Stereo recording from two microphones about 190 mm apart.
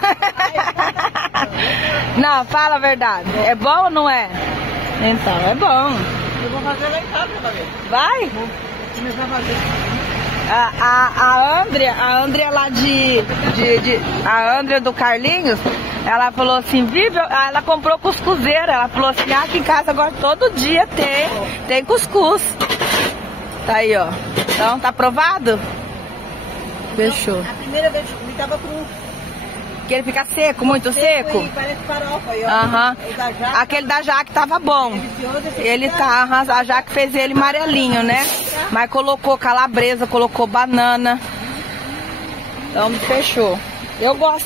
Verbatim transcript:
Não, fala a verdade. É bom ou não é? Então, é bom. Eu vou fazer lá em casa pra ver. Vai? Vou começar a fazer. A, a, a Andrea, a Andrea lá de, de, de... A Andrea do Carlinhos, ela falou assim, Vivi, ela comprou cuscuzeira. Ela falou assim, ah, aqui em casa agora todo dia tem, tem cuscuz. Tá aí, ó. Então, tá aprovado? Fechou. A primeira vez que eu comi tava cru. Que ele fica seco, muito seco? Aí, parece farofa aí, ó. Aham. Uhum. Aquele da Jaque tava bom. Ele tá, a Jaque fez ele amarelinho, né? Mas colocou calabresa, colocou banana. Então fechou. Eu gosto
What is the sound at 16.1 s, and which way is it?
Speech, 5° left (ahead or behind).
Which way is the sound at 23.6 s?
Centre (ahead or behind).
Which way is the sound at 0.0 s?
15° left (ahead or behind).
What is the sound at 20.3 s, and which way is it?
Speech, 5° left (ahead or behind).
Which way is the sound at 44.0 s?
30° left (ahead or behind).